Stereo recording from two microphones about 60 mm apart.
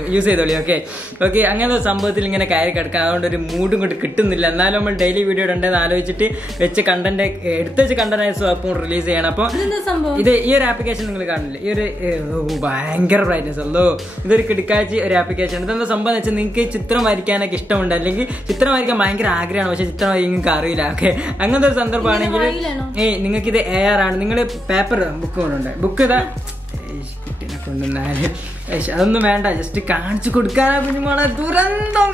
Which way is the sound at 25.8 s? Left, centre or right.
Right.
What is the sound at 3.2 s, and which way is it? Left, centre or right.
Speech, centre.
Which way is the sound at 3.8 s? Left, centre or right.
Right.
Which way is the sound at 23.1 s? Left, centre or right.
Right.